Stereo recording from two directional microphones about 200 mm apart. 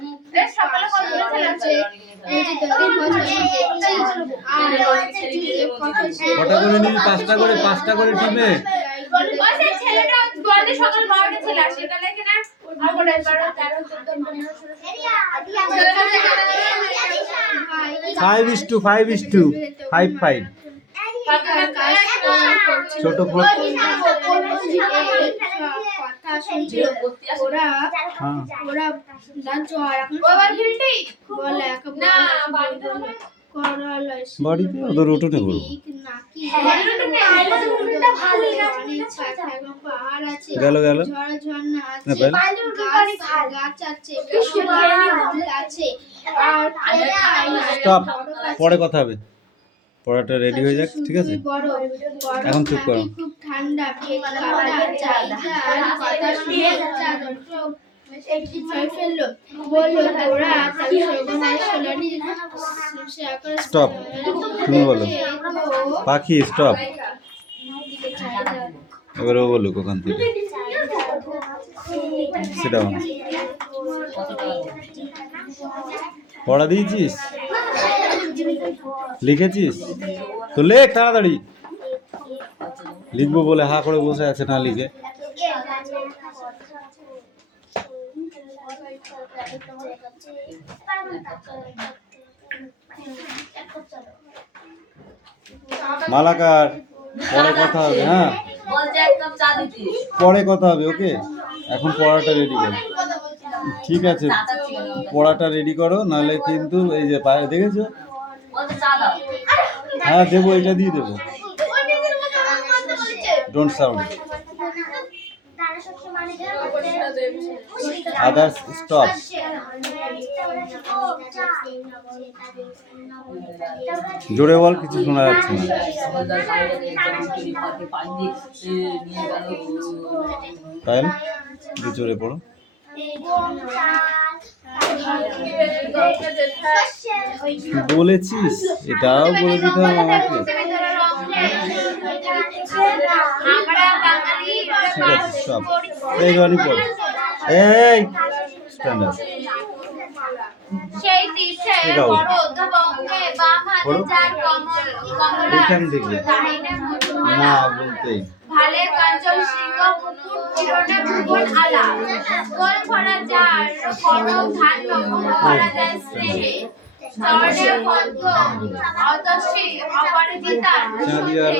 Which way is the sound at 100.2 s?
25° left (ahead or behind).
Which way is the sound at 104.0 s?
25° left (ahead or behind).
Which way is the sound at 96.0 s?
20° left (ahead or behind).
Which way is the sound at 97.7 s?
20° left (ahead or behind).